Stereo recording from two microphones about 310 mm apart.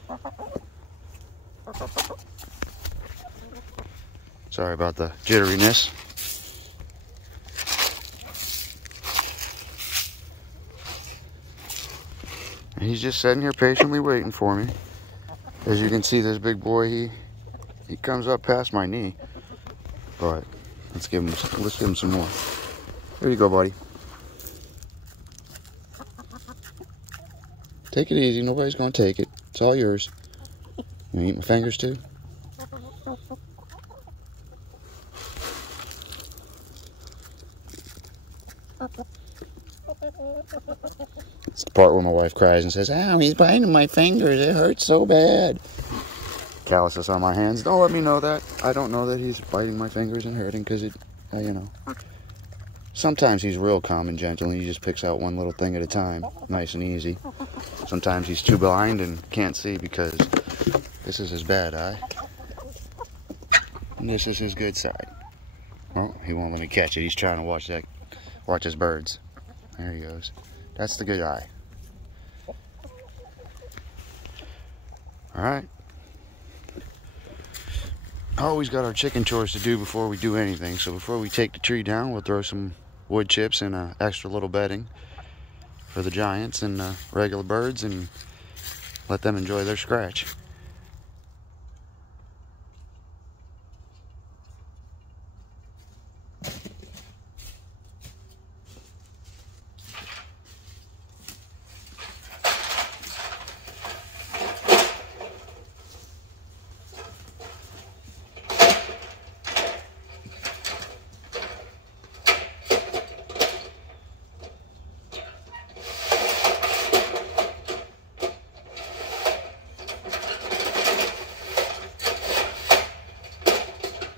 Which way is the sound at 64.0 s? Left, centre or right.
Right.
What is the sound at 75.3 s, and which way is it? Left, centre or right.
Speech, centre.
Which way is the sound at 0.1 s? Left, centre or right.
Centre.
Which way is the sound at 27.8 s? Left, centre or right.
Centre.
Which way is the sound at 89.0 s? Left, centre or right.
Centre.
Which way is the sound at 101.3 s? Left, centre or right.
Centre.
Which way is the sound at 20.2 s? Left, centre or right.
Centre.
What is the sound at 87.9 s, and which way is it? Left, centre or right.
Speech, left.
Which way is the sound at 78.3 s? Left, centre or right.
Centre.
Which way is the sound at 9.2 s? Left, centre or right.
Right.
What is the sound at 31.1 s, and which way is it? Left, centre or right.
Speech, centre.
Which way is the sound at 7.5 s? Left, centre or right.
Left.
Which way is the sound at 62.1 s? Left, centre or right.
Centre.